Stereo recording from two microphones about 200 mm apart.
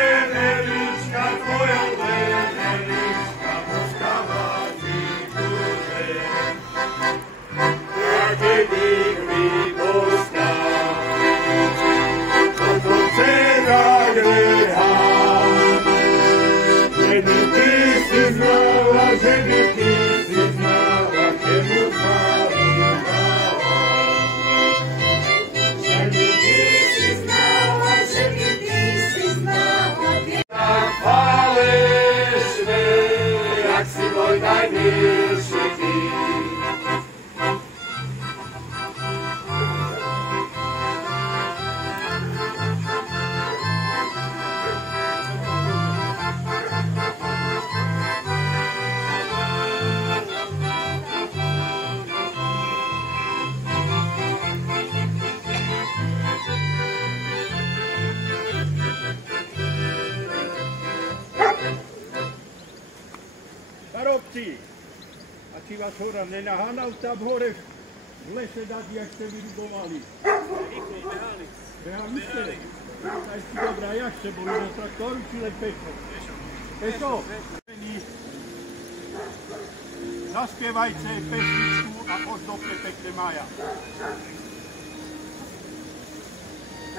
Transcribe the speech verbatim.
Starobci, a či vás hora nenahána v táborech v lese dát, jak ste vyrubovali? Rýchlo, behali. Behali ste? A ešte dobrá, jak ste boli do traktoru, či len pešo? Pešo? Zaspievajte pesničku a ozdobte pekne Maja.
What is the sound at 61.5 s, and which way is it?
Bow-wow, 50° right (ahead or behind).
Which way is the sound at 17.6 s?
50° right (ahead or behind).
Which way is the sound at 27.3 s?
50° right (ahead or behind).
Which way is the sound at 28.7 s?
15° left (ahead or behind).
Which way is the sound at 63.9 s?
55° right (ahead or behind).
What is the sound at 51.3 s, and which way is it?
Music, 35° right (ahead or behind).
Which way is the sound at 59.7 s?
45° right (ahead or behind).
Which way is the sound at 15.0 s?
30° right (ahead or behind).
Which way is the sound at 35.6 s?
15° left (ahead or behind).